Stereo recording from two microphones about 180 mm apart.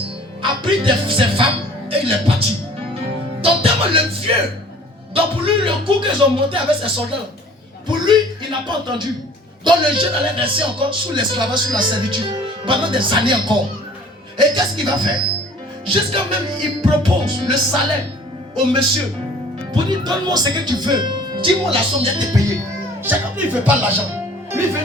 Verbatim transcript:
a pris de ses femmes et il est parti. Donc tellement le vieux, donc pour lui le coup qu'ils ont monté avec ses soldats, pour lui il n'a pas entendu. Donc le jeune allait rester encore sous l'esclavage, sous la servitude, pendant des années encore. Et qu'est-ce qu'il va faire? Jusqu'à même il propose le salaire au monsieur pour dire donne-moi ce que tu veux, dis-moi la somme, viens te payer. Chacun lui il ne veut pas l'argent. Lui il veut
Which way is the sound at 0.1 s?
25° right (ahead or behind).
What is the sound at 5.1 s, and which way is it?
A man's voice, 30° right (ahead or behind).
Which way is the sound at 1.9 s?
30° right (ahead or behind).